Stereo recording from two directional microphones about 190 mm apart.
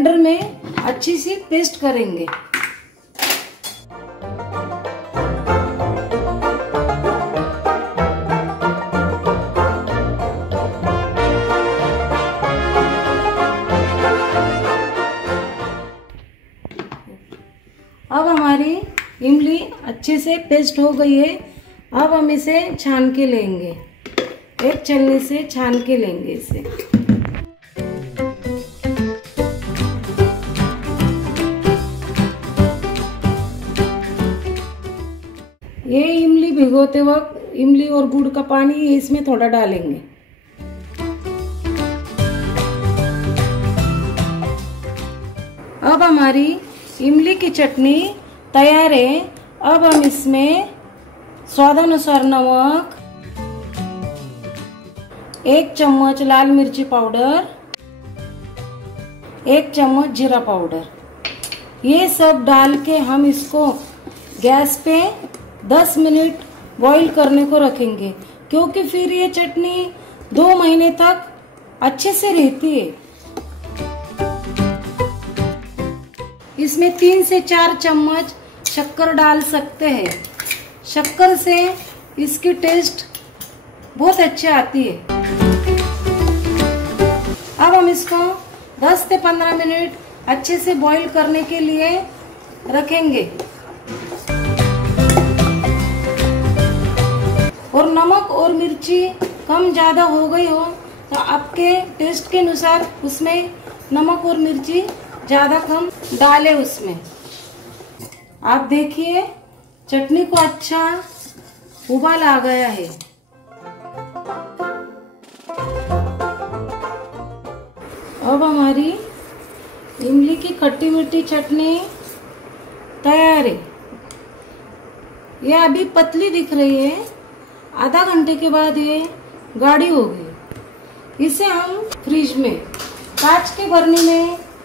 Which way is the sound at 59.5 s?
35° left (ahead or behind).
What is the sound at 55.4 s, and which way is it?
A woman's voice, 40° left (ahead or behind).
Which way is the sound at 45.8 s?
55° left (ahead or behind).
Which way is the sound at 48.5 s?
40° left (ahead or behind).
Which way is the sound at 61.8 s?
40° left (ahead or behind).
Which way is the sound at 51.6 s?
35° left (ahead or behind).